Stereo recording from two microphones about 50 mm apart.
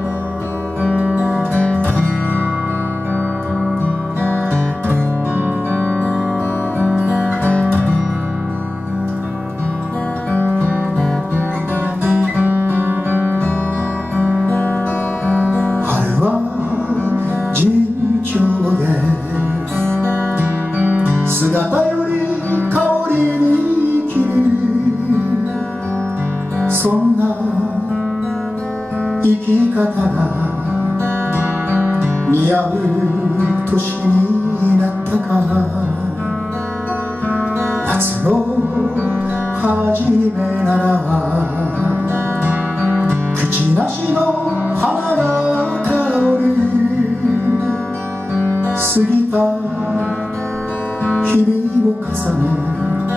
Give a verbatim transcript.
姿より香りに生きる、そんな生き方が似合う年になったか。夏の初めなら口なしの花が香る、過ぎた日々を重ね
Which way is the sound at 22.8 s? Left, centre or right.
Right.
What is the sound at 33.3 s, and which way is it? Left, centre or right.
Music, right.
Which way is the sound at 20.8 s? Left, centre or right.
Right.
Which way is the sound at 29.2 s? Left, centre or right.
Right.